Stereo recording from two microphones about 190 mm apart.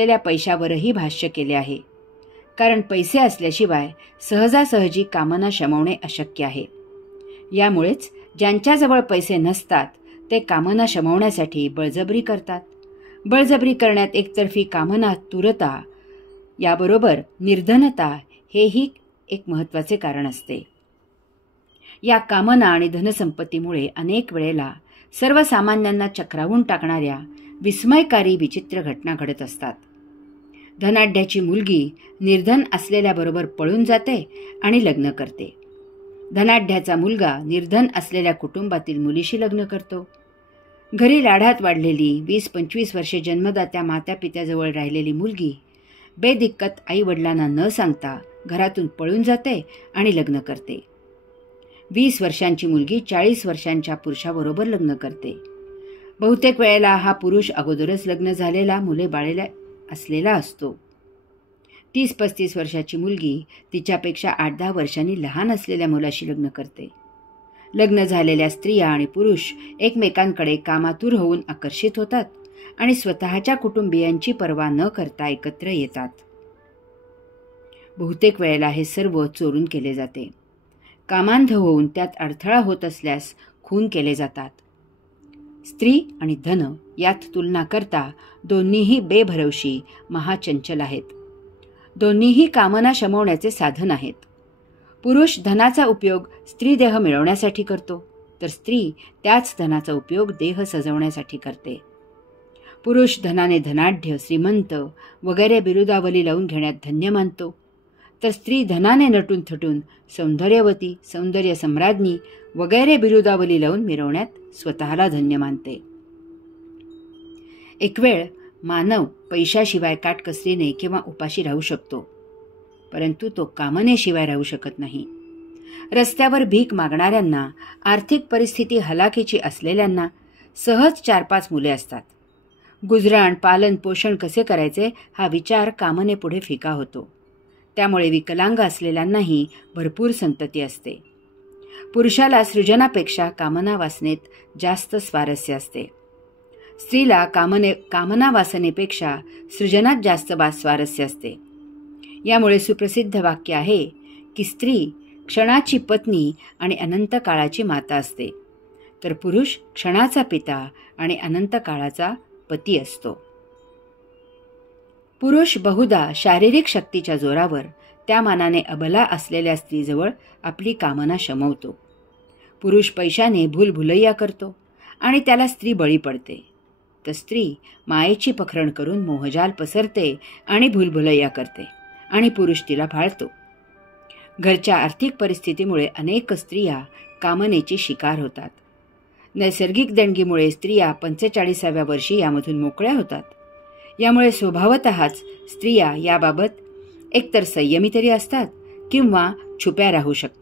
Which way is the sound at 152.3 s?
35° left (ahead or behind).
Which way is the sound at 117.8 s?
40° left (ahead or behind).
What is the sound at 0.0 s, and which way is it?
Speech, 35° left (ahead or behind).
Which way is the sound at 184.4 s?
40° left (ahead or behind).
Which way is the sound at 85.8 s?
35° left (ahead or behind).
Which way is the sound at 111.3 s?
35° left (ahead or behind).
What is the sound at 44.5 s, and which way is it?
Speech, 40° left (ahead or behind).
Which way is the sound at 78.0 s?
40° left (ahead or behind).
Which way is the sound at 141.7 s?
40° left (ahead or behind).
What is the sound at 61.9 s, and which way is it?
Speech, 40° left (ahead or behind).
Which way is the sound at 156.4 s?
40° left (ahead or behind).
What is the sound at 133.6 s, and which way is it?
Speech, 35° left (ahead or behind).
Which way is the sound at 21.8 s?
35° left (ahead or behind).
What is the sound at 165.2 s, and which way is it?
Speech, 40° left (ahead or behind).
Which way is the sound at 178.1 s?
40° left (ahead or behind).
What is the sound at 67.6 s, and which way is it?
Speech, 40° left (ahead or behind).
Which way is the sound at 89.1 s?
35° left (ahead or behind).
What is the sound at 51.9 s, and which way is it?
Speech, 40° left (ahead or behind).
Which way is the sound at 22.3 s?
35° left (ahead or behind).